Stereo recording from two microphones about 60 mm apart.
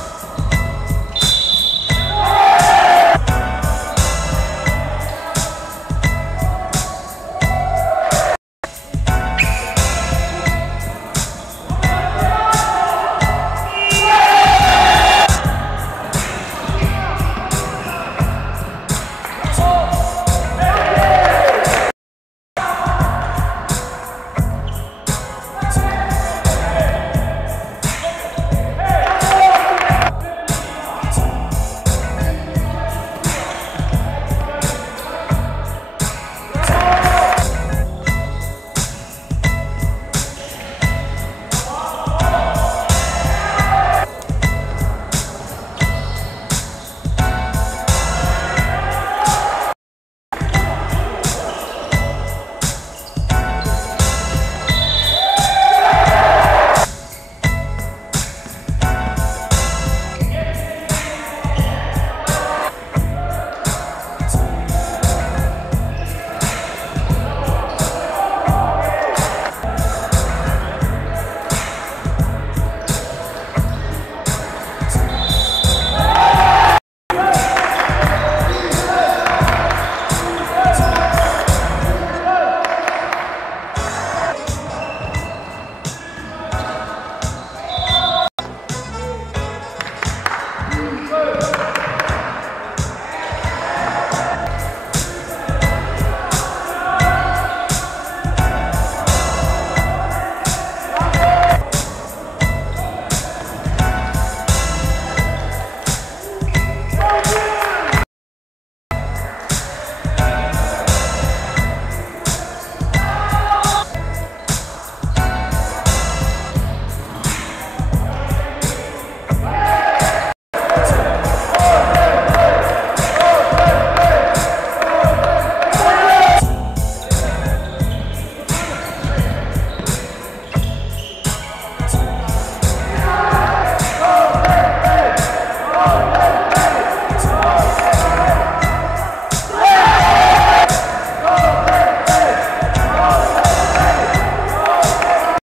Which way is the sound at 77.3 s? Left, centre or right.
Centre.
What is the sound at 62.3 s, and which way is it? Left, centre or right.
Music, centre.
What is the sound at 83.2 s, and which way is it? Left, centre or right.
Music, centre.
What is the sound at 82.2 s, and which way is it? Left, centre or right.
Basketball bounce, right.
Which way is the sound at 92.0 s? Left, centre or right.
Centre.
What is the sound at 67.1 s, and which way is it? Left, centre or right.
Music, centre.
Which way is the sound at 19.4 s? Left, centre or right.
Centre.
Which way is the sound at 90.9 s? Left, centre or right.
Centre.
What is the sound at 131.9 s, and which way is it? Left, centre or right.
Music, centre.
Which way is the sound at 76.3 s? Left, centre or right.
Centre.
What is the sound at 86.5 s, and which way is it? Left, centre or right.
Music, centre.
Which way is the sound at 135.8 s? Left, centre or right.
Centre.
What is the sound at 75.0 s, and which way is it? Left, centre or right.
Music, centre.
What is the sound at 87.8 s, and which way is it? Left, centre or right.
Basketball bounce, centre.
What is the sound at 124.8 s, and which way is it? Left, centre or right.
Music, centre.